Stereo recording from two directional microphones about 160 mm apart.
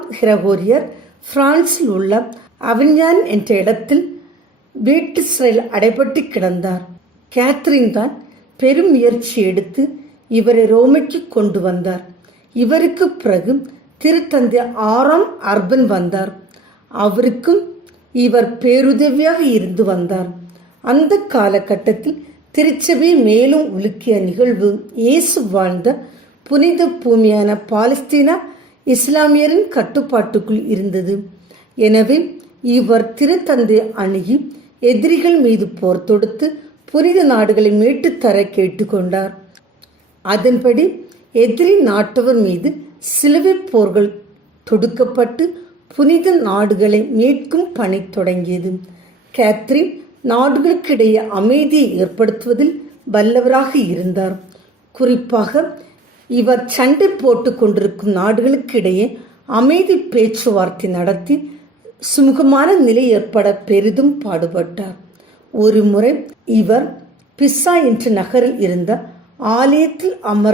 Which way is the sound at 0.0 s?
30° right (ahead or behind).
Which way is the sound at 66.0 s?
35° right (ahead or behind).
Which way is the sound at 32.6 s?
35° right (ahead or behind).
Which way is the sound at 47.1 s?
30° right (ahead or behind).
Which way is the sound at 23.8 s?
30° right (ahead or behind).